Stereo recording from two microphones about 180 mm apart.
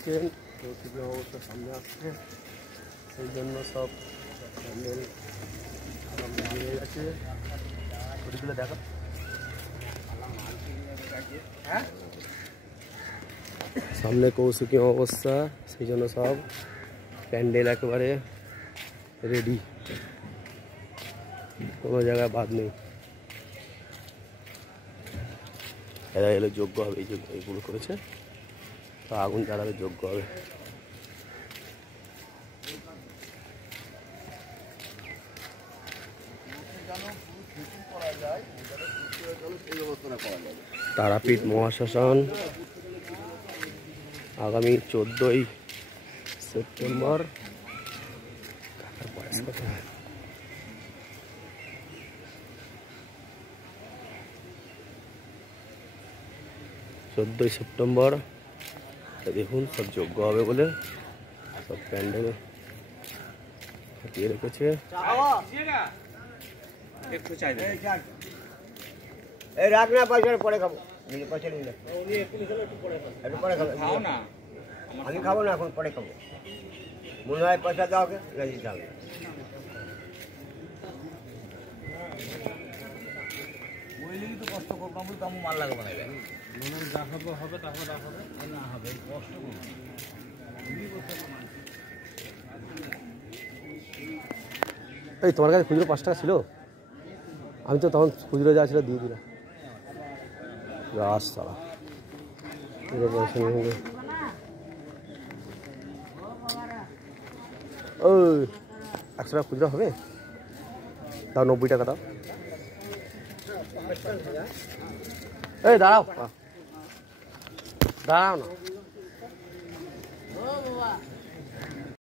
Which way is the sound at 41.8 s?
Centre (ahead or behind).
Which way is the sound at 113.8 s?
70° left (ahead or behind).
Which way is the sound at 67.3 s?
40° left (ahead or behind).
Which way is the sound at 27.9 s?
Centre (ahead or behind).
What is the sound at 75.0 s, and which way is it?
A man's voice, 5° right (ahead or behind).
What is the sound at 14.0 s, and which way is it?
Speech, 25° left (ahead or behind).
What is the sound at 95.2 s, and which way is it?
Speech, 20° right (ahead or behind).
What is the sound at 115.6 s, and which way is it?
Speech, 20° right (ahead or behind).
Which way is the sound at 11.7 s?
20° left (ahead or behind).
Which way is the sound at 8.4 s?
10° left (ahead or behind).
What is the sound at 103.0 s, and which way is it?
Speech, 20° right (ahead or behind).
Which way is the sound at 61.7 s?
20° left (ahead or behind).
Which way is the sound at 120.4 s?
55° left (ahead or behind).